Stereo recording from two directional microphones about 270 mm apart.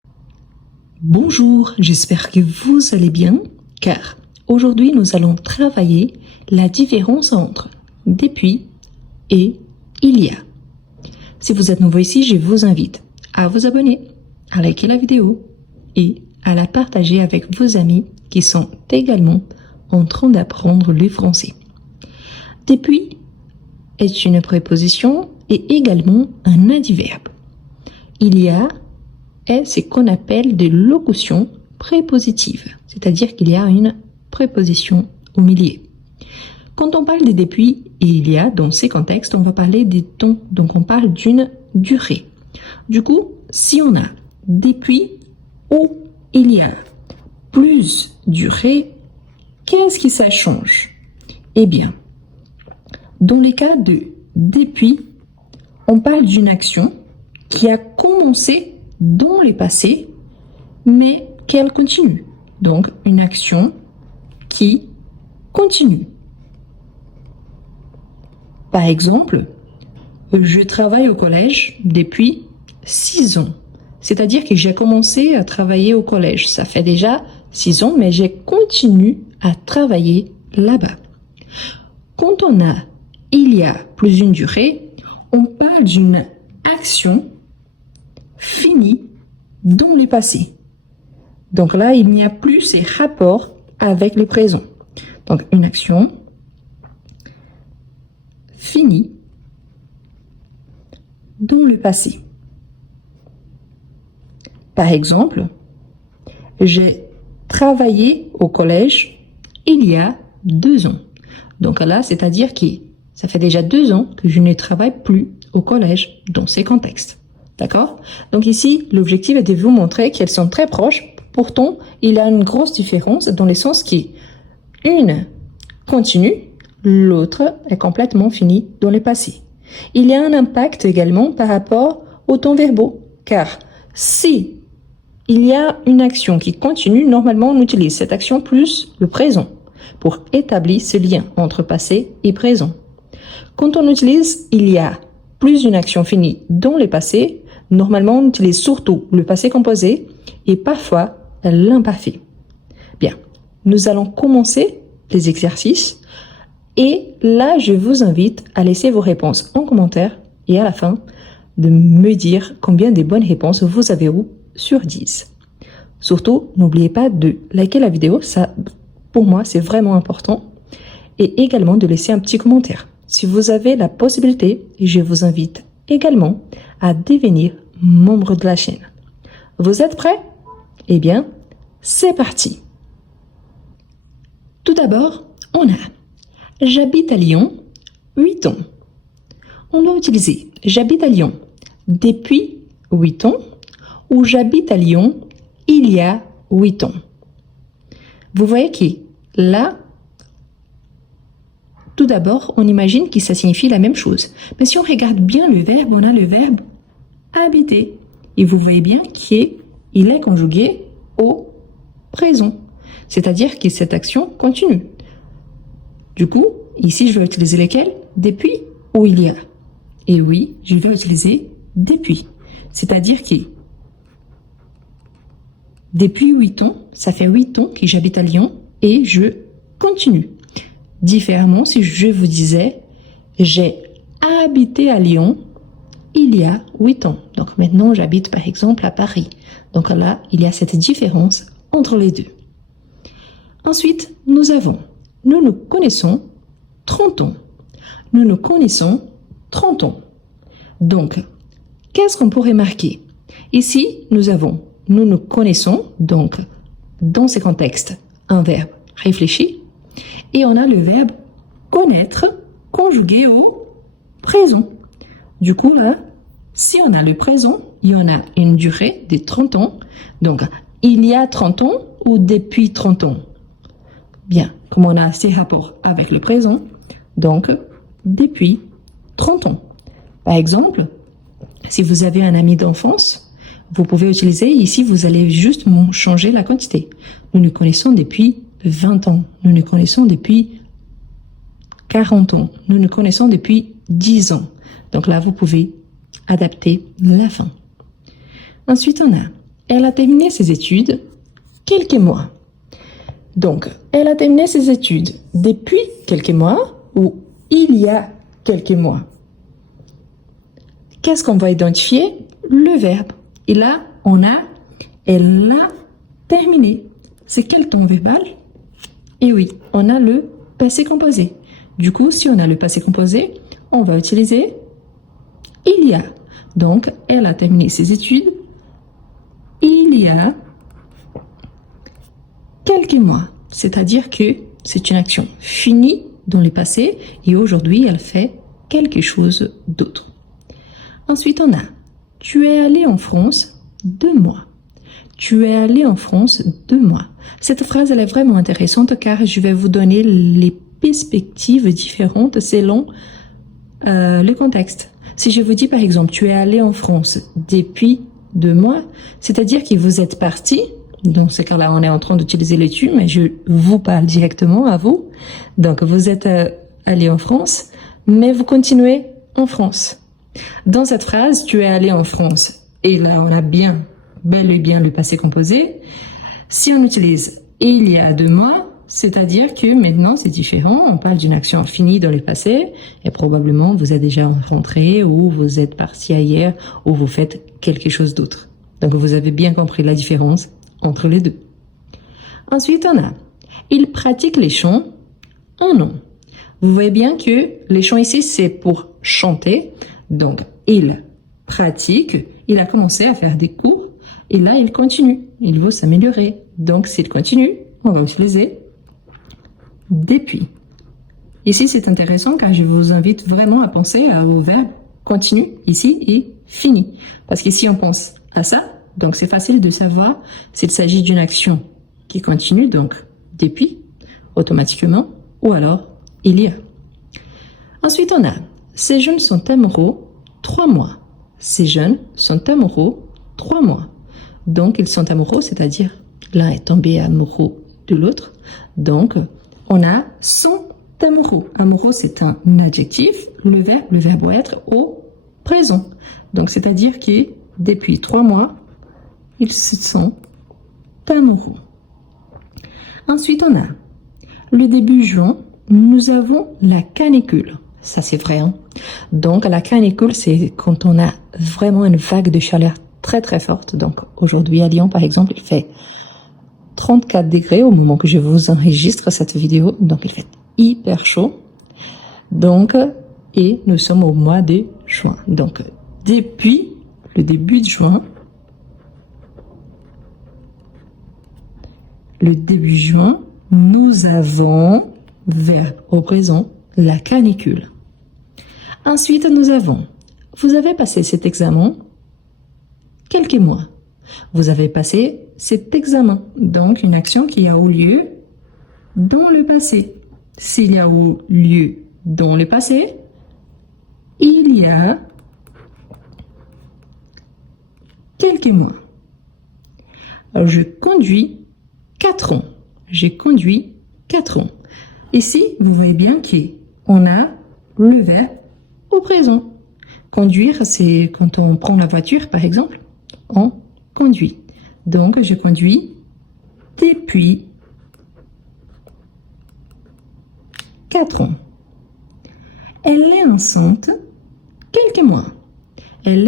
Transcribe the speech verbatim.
Bonjour, j'espère que vous allez bien, car aujourd'hui nous allons travailler la différence entre depuis et il y a. Si vous êtes nouveau ici, je vous invite à vous abonner, à liker la vidéo et à la partager avec vos amis qui sont également en train d'apprendre le français. Depuis est une préposition et également un adverbe. Il y a est ce qu'on appelle des locutions prépositives, c'est-à-dire qu'il y a une préposition au milieu. Quand on parle de depuis et il y a, dans ces contextes, on va parler des temps, donc on parle d'une durée. Du coup, si on a depuis ou il y a plus durée, qu'est-ce que ça change? Eh bien, dans les cas de depuis, on parle d'une action qui a commencé dans le passé, mais qu'elle continue. Donc, une action qui continue. Par exemple, je travaille au collège depuis six ans. C'est-à-dire que j'ai commencé à travailler au collège. Ça fait déjà six ans, mais j'ai continué à travailler là-bas. Quand on a « il y a » plus une durée, on parle d'une action finie dans le passé. Donc là, il n'y a plus ces rapports avec le présent. Donc, une action finie dans le passé. Par exemple, j'ai travaillé au collège il y a deux ans. Donc là, c'est-à-dire que ça fait déjà deux ans que je ne travaille plus au collège dans ces contextes. D'accord? Donc ici, l'objectif est de vous montrer qu'elles sont très proches. Pourtant, il y a une grosse différence dans le sens qu'une continue, l'autre est complètement finie dans le passé. Il y a un impact également par rapport aux temps verbaux, car si il y a une action qui continue, normalement on utilise cette action plus le présent pour établir ce lien entre passé et présent. Quand on utilise il y a plus une action finie dans le passé, normalement, on utilise surtout le passé composé et parfois l'imparfait. Bien, nous allons commencer les exercices et là, je vous invite à laisser vos réponses en commentaire et à la fin de me dire combien de bonnes réponses vous avez eu sur dix. Surtout, n'oubliez pas de liker la vidéo, ça, pour moi, c'est vraiment important, et également de laisser un petit commentaire. Si vous avez la possibilité, je vous invite également à devenir membre de la chaîne. Vous êtes prêts? Eh bien, c'est parti. Tout d'abord, on a « J'habite à Lyon, huit ans ». On doit utiliser « J'habite à Lyon depuis huit ans » ou « J'habite à Lyon il y a huit ans ». Vous voyez que là, tout d'abord, on imagine que ça signifie la même chose. Mais si on regarde bien le verbe, on a le verbe habiter. Et vous voyez bien qu'il est conjugué au présent. C'est-à-dire que cette action continue. Du coup, ici, je vais utiliser lesquels? Depuis ou il y a. Et oui, je vais utiliser depuis. C'est-à-dire que depuis huit ans, ça fait huit ans que j'habite à Lyon et je continue. Différemment, si je vous disais, j'ai habité à Lyon il y a huit ans. Donc maintenant, j'habite par exemple à Paris. Donc là, il y a cette différence entre les deux. Ensuite, nous avons, nous nous connaissons trente ans. Nous nous connaissons trente ans. Donc, qu'est-ce qu'on pourrait marquer? Ici, nous avons, nous nous connaissons, donc dans ce contexte, un verbe réfléchi. Et on a le verbe connaître conjugué au présent. Du coup, là, si on a le présent, il y en a une durée de trente ans. Donc, il y a trente ans ou depuis trente ans? Bien, comme on a ces rapports avec le présent, donc depuis trente ans. Par exemple, si vous avez un ami d'enfance, vous pouvez utiliser, ici vous allez juste changer la quantité. Nous nous connaissons depuis vingt ans, nous nous connaissons depuis quarante ans, nous nous connaissons depuis dix ans. Donc là, vous pouvez adapter la fin. Ensuite, on a, elle a terminé ses études quelques mois. Donc, elle a terminé ses études depuis quelques mois ou il y a quelques mois. Qu'est-ce qu'on va identifier? Le verbe. Et là, on a, elle a terminé. C'est quel temps verbal? Et oui, on a le passé composé. Du coup, si on a le passé composé, on va utiliser il y a. Donc, elle a terminé ses études il y a quelques mois. C'est-à-dire que c'est une action finie dans le passé et aujourd'hui, elle fait quelque chose d'autre. Ensuite, on a tu es allé en France deux mois. Tu es allé en France deux mois. Cette phrase, elle est vraiment intéressante car je vais vous donner les perspectives différentes selon euh, le contexte. Si je vous dis par exemple, tu es allé en France depuis deux mois, c'est-à-dire que vous êtes parti. Dans ce cas-là, on est en train d'utiliser le tu, mais je vous parle directement à vous. Donc, vous êtes euh, allé en France, mais vous continuez en France. Dans cette phrase, tu es allé en France. Et là, on a bien, bel et bien le passé composé. Si on utilise il y a deux mois, c'est-à-dire que maintenant, c'est différent. On parle d'une action finie dans le passé. Et probablement, vous êtes déjà rentré ou vous êtes parti ailleurs ou vous faites quelque chose d'autre. Donc, vous avez bien compris la différence entre les deux. Ensuite, on a il pratique les chants un an. Vous voyez bien que les chants ici, c'est pour chanter. Donc, il pratique, il a commencé à faire des cours et là, il continue. Il veut s'améliorer. Donc, s'il continue, on va utiliser depuis. Ici, c'est intéressant car je vous invite vraiment à penser au verbe continue ici et fini. Parce qu'ici, on pense à ça. Donc, c'est facile de savoir s'il s'agit d'une action qui continue, donc depuis, automatiquement, ou alors il y a. Ensuite, on a ces jeunes sont amoureux trois mois. Ces jeunes sont amoureux trois mois. Donc, ils sont amoureux, c'est-à-dire l'un est tombé amoureux de l'autre. Donc, on a sont amoureux. Amoureux, c'est un adjectif. Le verbe, le verbe doit être au présent. Donc, c'est-à-dire que depuis trois mois, ils se sont amoureux. Ensuite, on a le début juin, nous avons la canicule. Ça, c'est vrai. Hein? Donc, la canicule, c'est quand on a vraiment une vague de chaleur très, très forte. Donc, aujourd'hui, à Lyon, par exemple, il fait trente-quatre degrés au moment que je vous enregistre cette vidéo. Donc, il fait hyper chaud. Donc, et nous sommes au mois de juin. Donc, depuis le début de juin, le début juin, nous avons, verbe au présent, la canicule. Ensuite, nous avons, vous avez passé cet examen quelques mois. Vous avez passé cet examen, donc une action qui a eu lieu dans le passé. S'il y a eu lieu dans le passé, il y a quelques mois. Alors, je conduis quatre ans. J'ai conduit quatre ans. Ici, vous voyez bien qu'on a le verbe au présent. Conduire, c'est quand on prend la voiture, par exemple, on conduit. Donc, je conduis depuis quatre ans. Elle est enceinte quelques mois. Elle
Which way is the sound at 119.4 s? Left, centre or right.
Left.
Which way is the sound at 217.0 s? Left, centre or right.
Left.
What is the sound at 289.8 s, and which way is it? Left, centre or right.
Speech, left.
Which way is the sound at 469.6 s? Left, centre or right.
Centre.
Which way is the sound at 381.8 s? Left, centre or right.
Left.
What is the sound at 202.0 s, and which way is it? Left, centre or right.
Speech, left.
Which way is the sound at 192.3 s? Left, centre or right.
Centre.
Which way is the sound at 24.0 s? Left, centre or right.
Left.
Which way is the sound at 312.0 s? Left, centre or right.
Left.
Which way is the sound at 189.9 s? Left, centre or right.
Left.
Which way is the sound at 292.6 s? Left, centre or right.
Left.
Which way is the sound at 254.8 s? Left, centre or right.
Centre.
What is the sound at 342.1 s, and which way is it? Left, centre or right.
A woman's voice, left.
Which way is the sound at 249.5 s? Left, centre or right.
Left.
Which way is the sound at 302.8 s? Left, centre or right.
Left.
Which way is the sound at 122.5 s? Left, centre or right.
Left.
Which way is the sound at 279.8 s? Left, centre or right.
Left.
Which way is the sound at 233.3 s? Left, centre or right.
Left.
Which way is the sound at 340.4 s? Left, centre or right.
Left.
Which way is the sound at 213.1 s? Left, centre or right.
Left.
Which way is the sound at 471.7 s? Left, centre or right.
Left.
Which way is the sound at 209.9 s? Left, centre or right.
Left.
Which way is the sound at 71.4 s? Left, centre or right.
Left.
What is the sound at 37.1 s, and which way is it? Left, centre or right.
A woman's voice, left.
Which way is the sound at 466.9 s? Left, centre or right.
Centre.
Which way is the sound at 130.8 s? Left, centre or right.
Centre.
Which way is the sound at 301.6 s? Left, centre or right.
Left.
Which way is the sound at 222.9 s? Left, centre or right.
Left.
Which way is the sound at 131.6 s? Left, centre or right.
Left.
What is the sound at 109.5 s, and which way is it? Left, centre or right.
A woman's voice, left.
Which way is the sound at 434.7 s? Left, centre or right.
Left.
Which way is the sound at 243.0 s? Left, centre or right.
Left.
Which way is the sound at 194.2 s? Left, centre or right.
Left.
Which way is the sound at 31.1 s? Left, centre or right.
Left.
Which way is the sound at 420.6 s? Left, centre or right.
Left.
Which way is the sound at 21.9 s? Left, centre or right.
Left.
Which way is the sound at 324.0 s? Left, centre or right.
Left.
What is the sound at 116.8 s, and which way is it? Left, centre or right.
Speech, left.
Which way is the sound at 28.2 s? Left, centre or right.
Left.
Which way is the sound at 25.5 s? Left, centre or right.
Left.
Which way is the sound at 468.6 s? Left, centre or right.
Left.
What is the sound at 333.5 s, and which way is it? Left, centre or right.
A woman's voice, left.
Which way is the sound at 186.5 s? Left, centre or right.
Left.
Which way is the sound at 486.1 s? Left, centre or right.
Left.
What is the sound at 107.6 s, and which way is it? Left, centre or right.
Speech, centre.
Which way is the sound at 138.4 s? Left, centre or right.
Left.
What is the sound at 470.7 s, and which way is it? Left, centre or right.
Speech, left.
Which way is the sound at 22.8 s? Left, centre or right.
Left.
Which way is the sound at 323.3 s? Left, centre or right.
Left.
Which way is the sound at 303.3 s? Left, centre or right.
Left.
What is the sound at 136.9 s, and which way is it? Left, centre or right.
Speech, centre.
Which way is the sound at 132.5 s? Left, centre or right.
Centre.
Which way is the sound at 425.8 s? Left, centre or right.
Left.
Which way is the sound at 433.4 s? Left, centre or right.
Left.